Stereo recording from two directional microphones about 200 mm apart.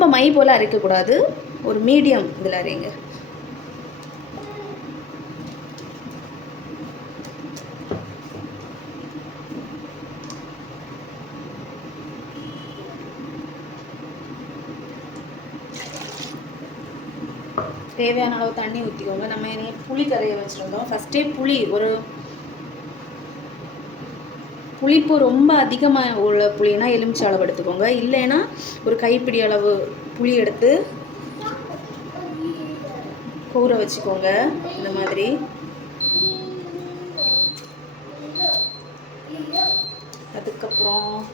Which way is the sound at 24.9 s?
30° left (ahead or behind).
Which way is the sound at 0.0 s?
35° left (ahead or behind).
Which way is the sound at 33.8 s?
35° left (ahead or behind).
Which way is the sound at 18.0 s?
30° left (ahead or behind).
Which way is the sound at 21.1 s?
35° left (ahead or behind).